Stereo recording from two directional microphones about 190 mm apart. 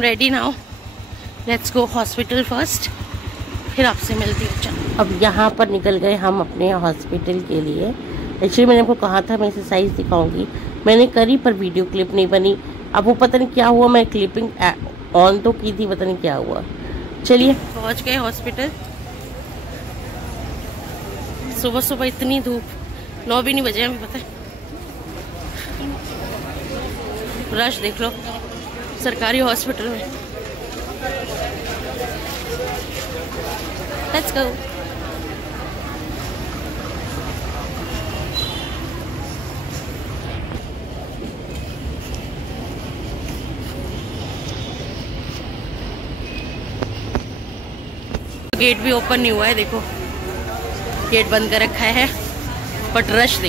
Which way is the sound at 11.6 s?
45° right (ahead or behind).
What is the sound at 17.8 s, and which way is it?
Speech, 5° left (ahead or behind).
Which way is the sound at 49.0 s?
10° right (ahead or behind).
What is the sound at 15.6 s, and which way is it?
Speech, 40° right (ahead or behind).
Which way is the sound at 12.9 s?
5° right (ahead or behind).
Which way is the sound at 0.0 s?
Centre (ahead or behind).